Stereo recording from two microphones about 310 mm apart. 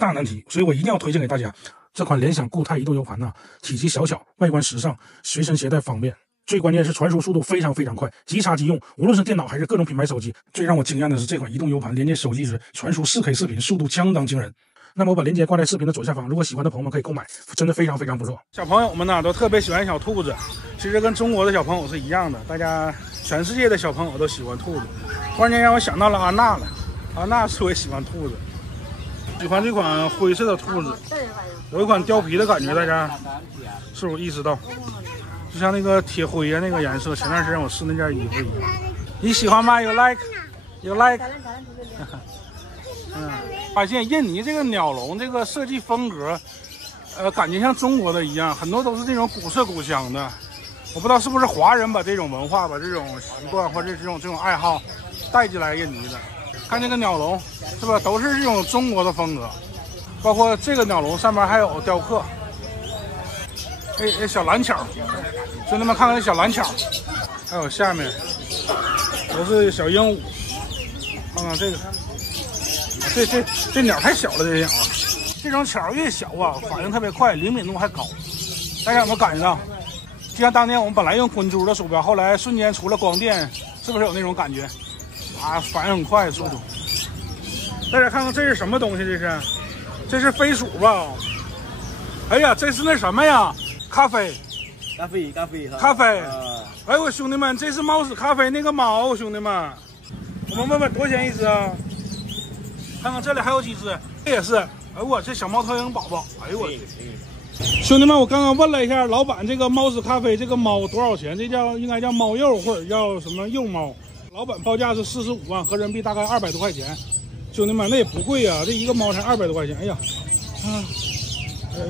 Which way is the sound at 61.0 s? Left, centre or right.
Centre.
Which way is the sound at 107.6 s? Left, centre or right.
Centre.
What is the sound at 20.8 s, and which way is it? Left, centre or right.
Speech, centre.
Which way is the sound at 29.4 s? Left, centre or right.
Centre.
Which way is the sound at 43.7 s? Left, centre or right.
Centre.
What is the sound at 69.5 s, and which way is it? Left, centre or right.
Speech, centre.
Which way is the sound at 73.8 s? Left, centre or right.
Centre.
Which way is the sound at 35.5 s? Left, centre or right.
Centre.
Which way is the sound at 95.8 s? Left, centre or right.
Centre.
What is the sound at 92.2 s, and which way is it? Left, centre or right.
Speech, centre.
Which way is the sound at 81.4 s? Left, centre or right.
Centre.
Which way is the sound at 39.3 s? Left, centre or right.
Centre.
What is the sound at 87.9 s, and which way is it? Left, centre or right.
A man's voice, centre.